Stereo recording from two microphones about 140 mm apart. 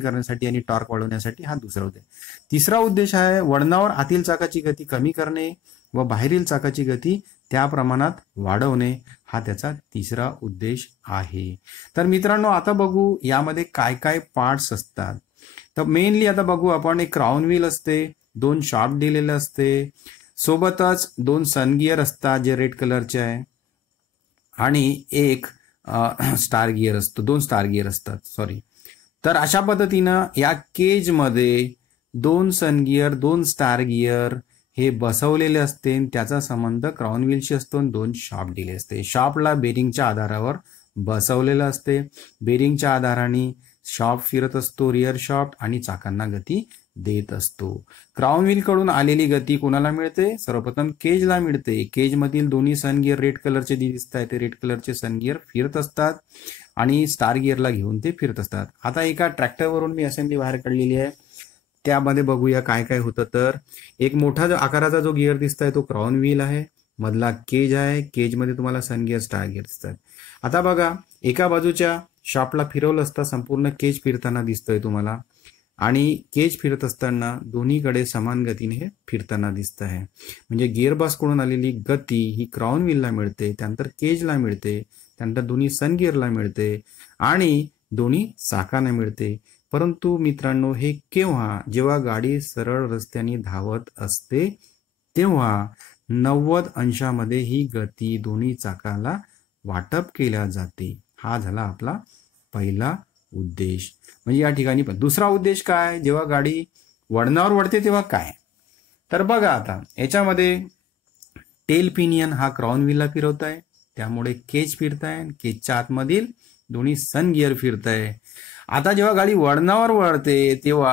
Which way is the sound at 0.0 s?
25° left (ahead or behind).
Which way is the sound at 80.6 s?
20° left (ahead or behind).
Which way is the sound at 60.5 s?
30° left (ahead or behind).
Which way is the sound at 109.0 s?
20° left (ahead or behind).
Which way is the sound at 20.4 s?
20° left (ahead or behind).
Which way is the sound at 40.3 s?
20° left (ahead or behind).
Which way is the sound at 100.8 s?
30° left (ahead or behind).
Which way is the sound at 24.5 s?
25° left (ahead or behind).